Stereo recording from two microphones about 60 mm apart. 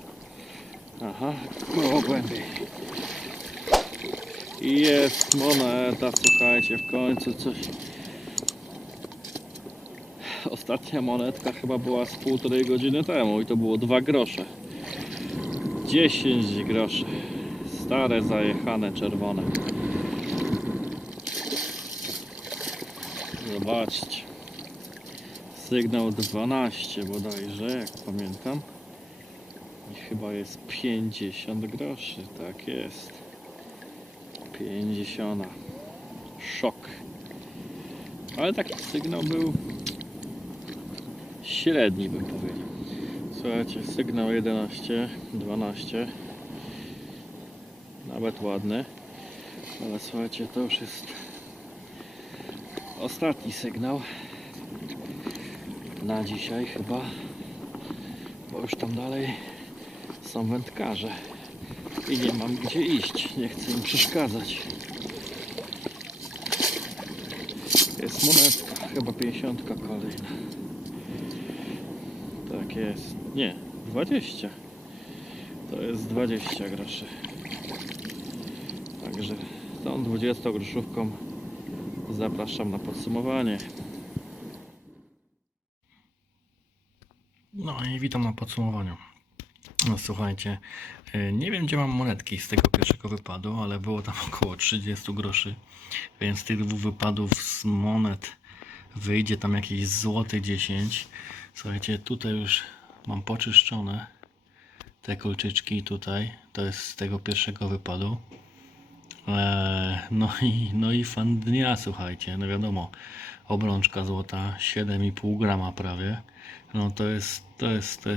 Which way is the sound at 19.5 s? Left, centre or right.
Right.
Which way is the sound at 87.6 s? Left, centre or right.
Right.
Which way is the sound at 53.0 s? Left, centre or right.
Centre.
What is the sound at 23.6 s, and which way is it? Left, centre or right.
Speech, centre.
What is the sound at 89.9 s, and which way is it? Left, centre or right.
Speech, right.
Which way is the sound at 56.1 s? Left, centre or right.
Centre.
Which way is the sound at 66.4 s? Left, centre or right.
Centre.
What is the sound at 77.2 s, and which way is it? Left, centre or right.
Boat, centre.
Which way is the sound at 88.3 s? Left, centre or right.
Right.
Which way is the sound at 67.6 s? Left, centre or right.
Centre.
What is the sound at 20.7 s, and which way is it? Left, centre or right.
Boat, right.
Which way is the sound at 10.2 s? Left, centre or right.
Centre.